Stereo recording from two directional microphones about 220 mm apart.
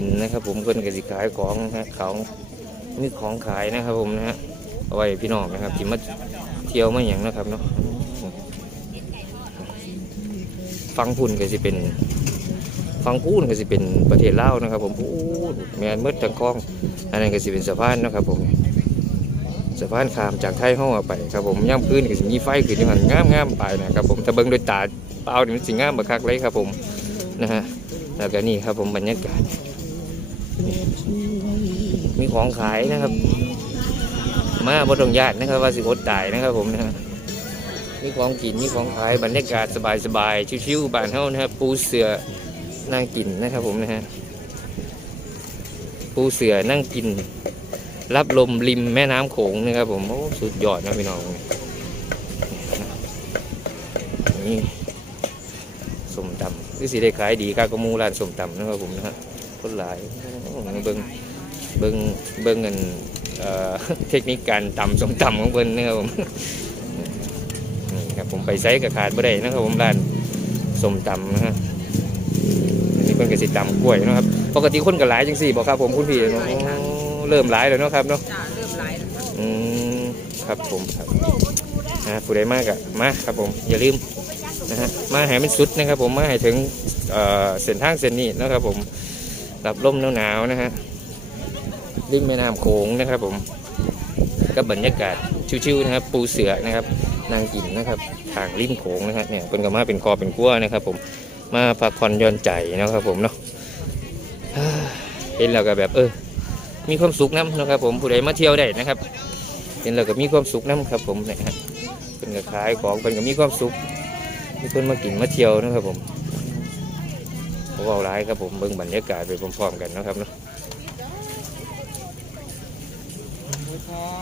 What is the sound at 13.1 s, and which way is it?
Speech, 5° left (ahead or behind).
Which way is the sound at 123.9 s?
25° left (ahead or behind).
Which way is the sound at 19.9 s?
Centre (ahead or behind).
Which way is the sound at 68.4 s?
10° right (ahead or behind).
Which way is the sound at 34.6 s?
10° right (ahead or behind).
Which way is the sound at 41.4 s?
5° right (ahead or behind).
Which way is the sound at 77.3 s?
10° right (ahead or behind).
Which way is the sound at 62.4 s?
5° right (ahead or behind).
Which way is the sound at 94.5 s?
5° right (ahead or behind).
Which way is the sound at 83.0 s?
10° right (ahead or behind).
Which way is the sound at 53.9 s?
45° left (ahead or behind).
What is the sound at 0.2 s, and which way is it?
Speech, centre (ahead or behind).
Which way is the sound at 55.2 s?
30° left (ahead or behind).